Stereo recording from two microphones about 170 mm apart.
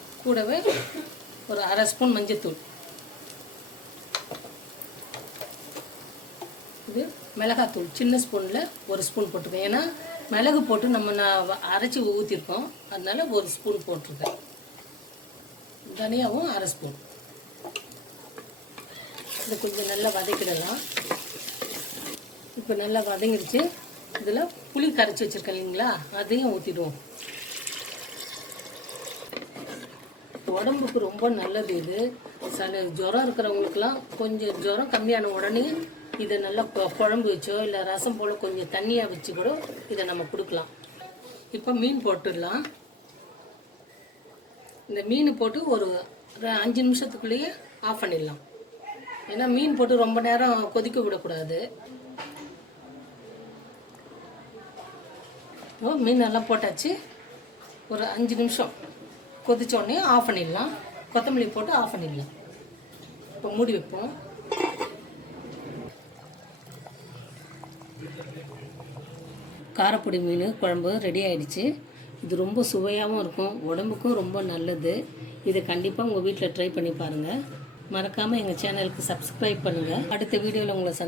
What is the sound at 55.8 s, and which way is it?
A woman's voice, 50° left (ahead or behind).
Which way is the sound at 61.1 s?
50° left (ahead or behind).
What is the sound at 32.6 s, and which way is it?
Speech, 60° left (ahead or behind).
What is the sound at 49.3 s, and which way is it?
Speech, 60° left (ahead or behind).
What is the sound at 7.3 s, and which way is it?
Speech, 60° left (ahead or behind).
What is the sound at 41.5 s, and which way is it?
Speech, 65° left (ahead or behind).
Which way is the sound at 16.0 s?
60° left (ahead or behind).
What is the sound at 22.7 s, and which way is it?
Speech, 50° left (ahead or behind).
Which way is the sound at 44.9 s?
60° left (ahead or behind).